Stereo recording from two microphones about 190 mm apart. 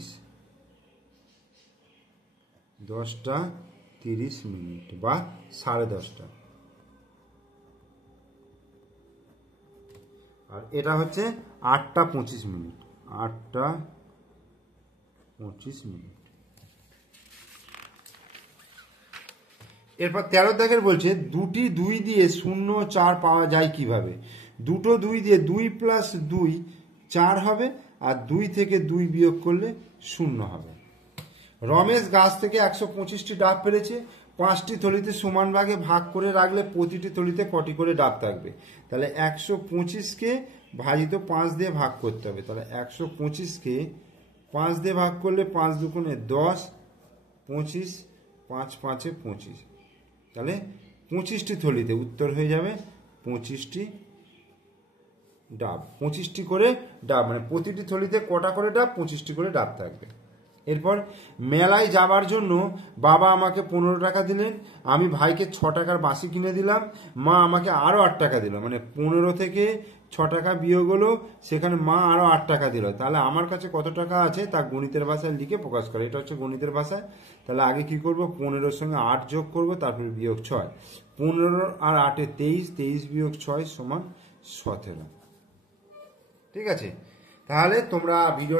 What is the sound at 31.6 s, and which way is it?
A man's voice, 35° right (ahead or behind).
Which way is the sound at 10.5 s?
15° right (ahead or behind).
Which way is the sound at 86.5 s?
5° right (ahead or behind).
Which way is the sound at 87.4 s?
15° right (ahead or behind).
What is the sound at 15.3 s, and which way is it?
Speech, 20° right (ahead or behind).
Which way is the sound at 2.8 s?
25° right (ahead or behind).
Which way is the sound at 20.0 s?
10° right (ahead or behind).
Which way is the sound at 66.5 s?
25° right (ahead or behind).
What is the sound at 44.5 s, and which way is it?
A man's voice, 40° right (ahead or behind).